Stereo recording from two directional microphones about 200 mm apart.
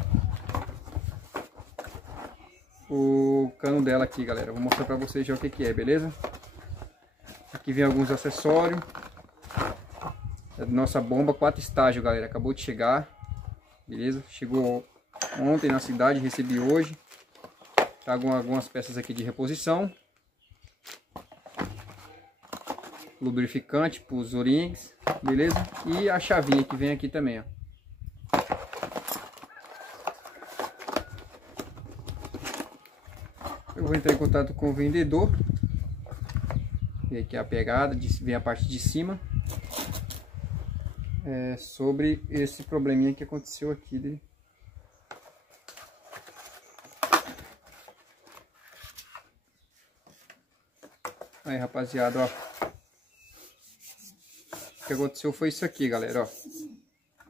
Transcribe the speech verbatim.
o cano dela aqui, galera. Eu vou mostrar pra vocês já o que que é, beleza? Aqui vem alguns acessórios. É nossa bomba quatro estágios, galera. Acabou de chegar, beleza? Chegou ontem na cidade, recebi hoje. Tá com algumas peças aqui de reposição. Lubrificante para os O-rings, beleza? E a chavinha que vem aqui também, ó. Eu vou entrar em contato com o vendedor. Vem aqui a pegada, vem a parte de cima. É, sobre esse probleminha que aconteceu aqui de... Aí, rapaziada, ó. O que aconteceu foi isso aqui, galera, ó.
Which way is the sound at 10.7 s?
5° right (ahead or behind).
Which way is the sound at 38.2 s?
5° right (ahead or behind).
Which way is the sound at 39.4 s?
30° right (ahead or behind).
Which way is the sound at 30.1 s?
10° right (ahead or behind).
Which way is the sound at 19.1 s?
5° right (ahead or behind).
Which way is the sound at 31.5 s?
10° right (ahead or behind).